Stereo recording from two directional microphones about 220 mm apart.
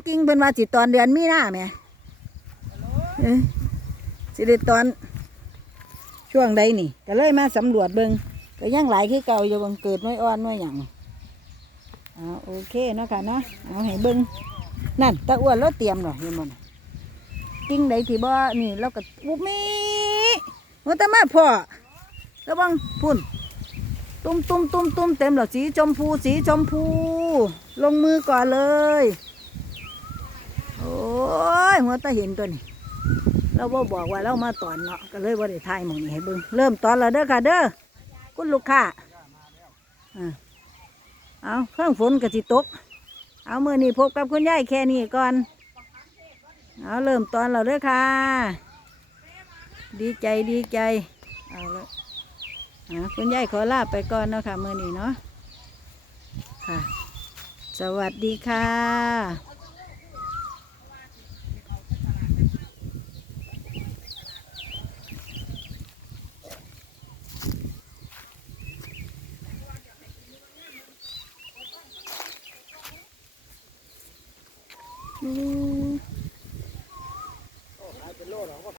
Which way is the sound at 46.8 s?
Centre (ahead or behind).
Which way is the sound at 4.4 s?
15° right (ahead or behind).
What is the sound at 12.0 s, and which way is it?
Speech, 20° right (ahead or behind).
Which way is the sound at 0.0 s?
15° right (ahead or behind).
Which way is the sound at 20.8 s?
20° right (ahead or behind).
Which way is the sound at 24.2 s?
5° right (ahead or behind).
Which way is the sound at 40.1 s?
Centre (ahead or behind).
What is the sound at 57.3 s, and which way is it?
Speech, centre (ahead or behind).